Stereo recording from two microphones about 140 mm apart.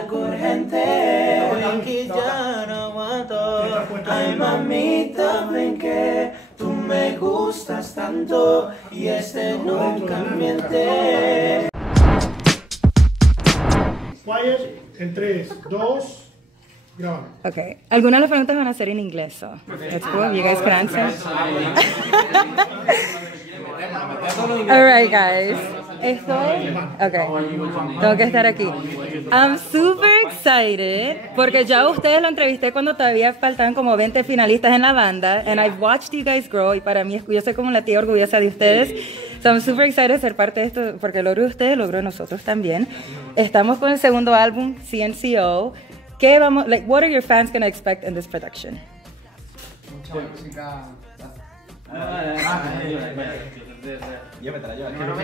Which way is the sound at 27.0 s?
30° right (ahead or behind).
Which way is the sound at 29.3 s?
45° right (ahead or behind).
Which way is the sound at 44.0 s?
20° right (ahead or behind).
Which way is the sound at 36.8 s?
45° right (ahead or behind).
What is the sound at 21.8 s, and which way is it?
Speech, 35° right (ahead or behind).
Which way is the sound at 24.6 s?
30° right (ahead or behind).